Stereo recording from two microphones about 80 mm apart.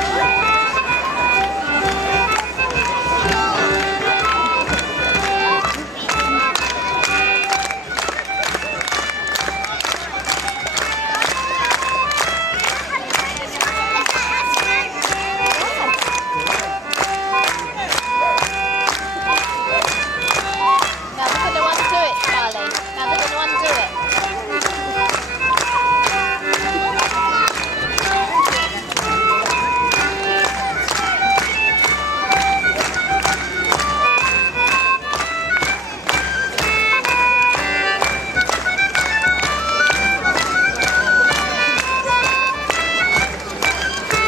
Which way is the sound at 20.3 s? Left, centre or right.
Centre.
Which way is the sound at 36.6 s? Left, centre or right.
Centre.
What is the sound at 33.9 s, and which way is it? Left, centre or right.
Music, centre.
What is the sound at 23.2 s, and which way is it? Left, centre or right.
Music, centre.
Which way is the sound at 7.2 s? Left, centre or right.
Right.